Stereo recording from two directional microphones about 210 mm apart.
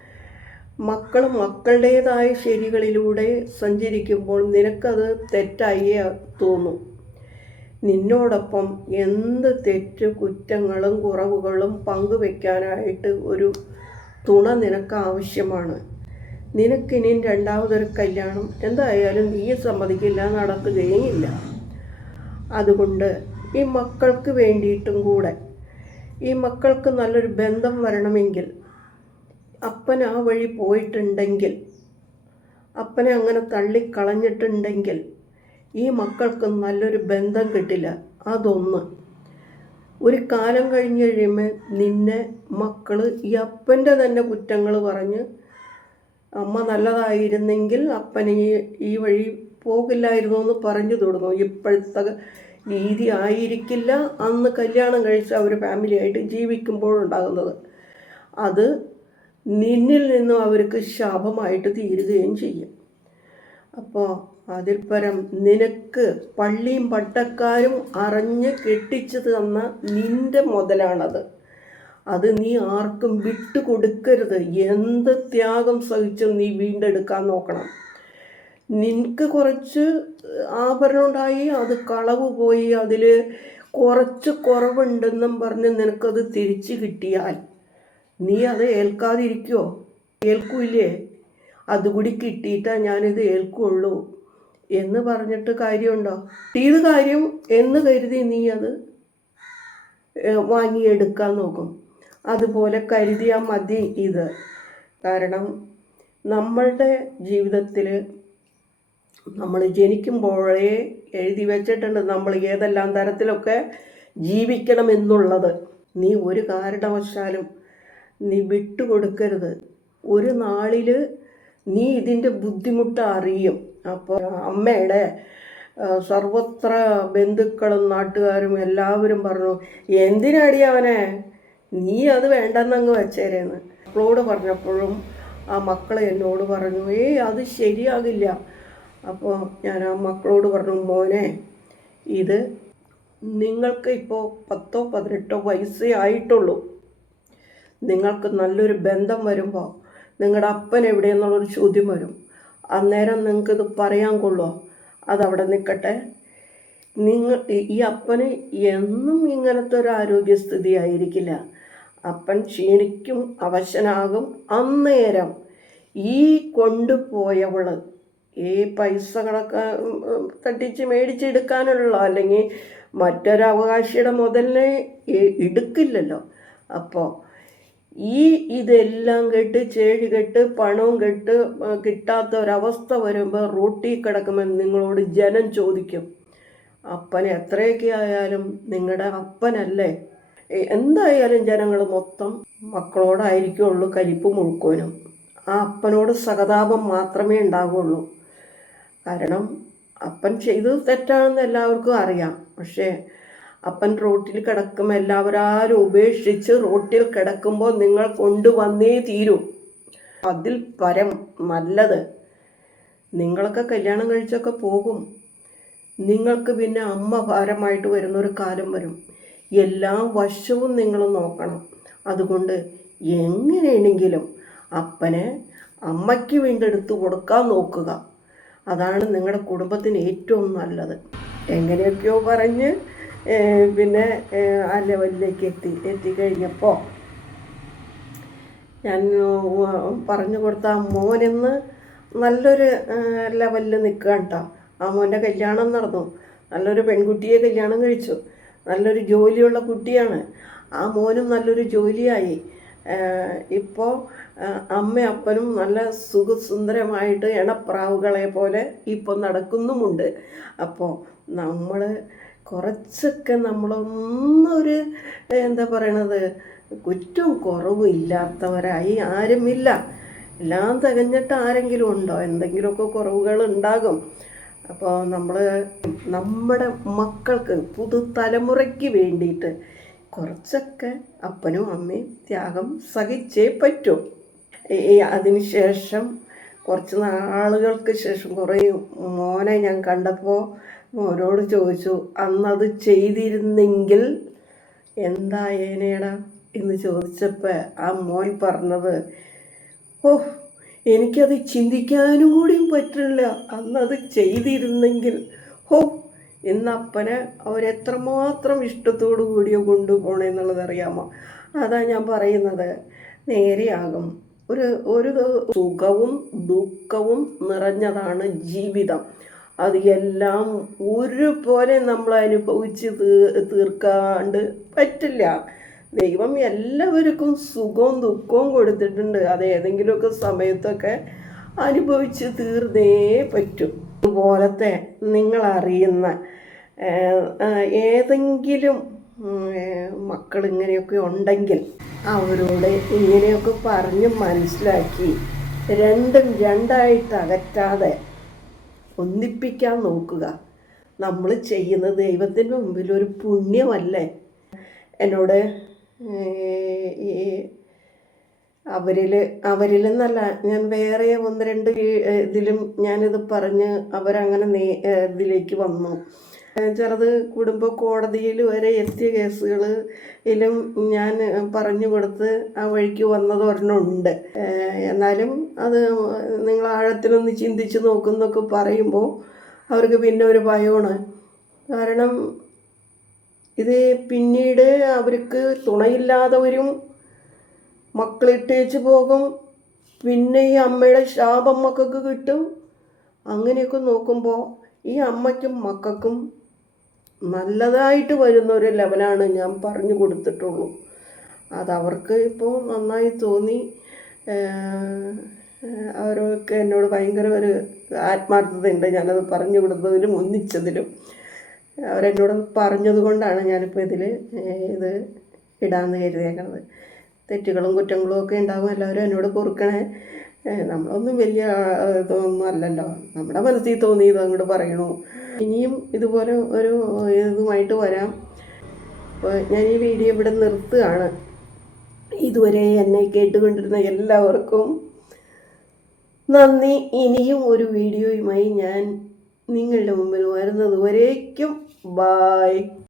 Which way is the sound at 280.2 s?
10° left (ahead or behind).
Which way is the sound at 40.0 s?
10° left (ahead or behind).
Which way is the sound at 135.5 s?
10° left (ahead or behind).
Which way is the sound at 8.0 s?
10° left (ahead or behind).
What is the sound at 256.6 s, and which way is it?
Speech, 10° left (ahead or behind).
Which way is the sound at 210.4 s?
10° left (ahead or behind).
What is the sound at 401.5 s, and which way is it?
A woman's voice, 15° left (ahead or behind).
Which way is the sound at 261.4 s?
10° left (ahead or behind).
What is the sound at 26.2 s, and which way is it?
Speech, 10° left (ahead or behind).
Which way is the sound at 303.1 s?
10° left (ahead or behind).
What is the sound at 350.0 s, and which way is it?
A woman's voice, 15° left (ahead or behind).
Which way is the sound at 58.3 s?
10° left (ahead or behind).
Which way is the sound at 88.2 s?
10° left (ahead or behind).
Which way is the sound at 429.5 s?
15° left (ahead or behind).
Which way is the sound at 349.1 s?
15° left (ahead or behind).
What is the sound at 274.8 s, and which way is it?
Speech, 10° left (ahead or behind).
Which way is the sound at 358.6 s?
15° left (ahead or behind).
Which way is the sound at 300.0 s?
10° left (ahead or behind).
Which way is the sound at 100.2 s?
10° left (ahead or behind).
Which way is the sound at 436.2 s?
15° left (ahead or behind).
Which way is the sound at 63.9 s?
10° left (ahead or behind).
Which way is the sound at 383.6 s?
15° left (ahead or behind).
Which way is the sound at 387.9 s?
15° left (ahead or behind).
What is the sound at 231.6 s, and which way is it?
A man's voice, 10° left (ahead or behind).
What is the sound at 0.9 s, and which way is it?
A woman's voice, 10° left (ahead or behind).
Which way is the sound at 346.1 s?
15° left (ahead or behind).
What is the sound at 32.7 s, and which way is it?
Speech, 10° left (ahead or behind).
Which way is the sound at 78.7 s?
10° left (ahead or behind).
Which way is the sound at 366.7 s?
15° left (ahead or behind).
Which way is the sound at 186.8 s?
10° left (ahead or behind).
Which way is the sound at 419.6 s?
15° left (ahead or behind).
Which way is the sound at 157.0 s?
10° left (ahead or behind).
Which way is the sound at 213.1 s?
10° left (ahead or behind).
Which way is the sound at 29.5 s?
10° left (ahead or behind).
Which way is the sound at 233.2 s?
10° left (ahead or behind).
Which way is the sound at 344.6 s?
10° left (ahead or behind).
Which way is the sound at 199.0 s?
10° left (ahead or behind).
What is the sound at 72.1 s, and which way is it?
Speech, 10° left (ahead or behind).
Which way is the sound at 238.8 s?
10° left (ahead or behind).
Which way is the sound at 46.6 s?
10° left (ahead or behind).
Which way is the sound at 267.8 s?
10° left (ahead or behind).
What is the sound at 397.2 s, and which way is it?
A woman's voice, 15° left (ahead or behind).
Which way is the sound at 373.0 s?
15° left (ahead or behind).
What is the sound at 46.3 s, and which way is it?
Speech, 10° left (ahead or behind).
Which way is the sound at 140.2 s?
10° left (ahead or behind).